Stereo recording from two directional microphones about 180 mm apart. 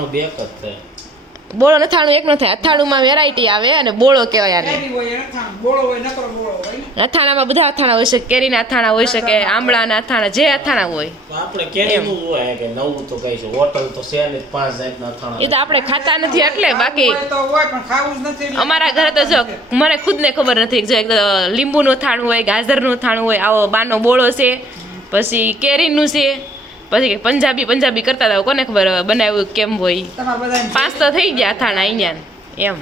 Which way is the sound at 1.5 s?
20° right (ahead or behind).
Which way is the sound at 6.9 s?
30° right (ahead or behind).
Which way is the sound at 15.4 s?
35° right (ahead or behind).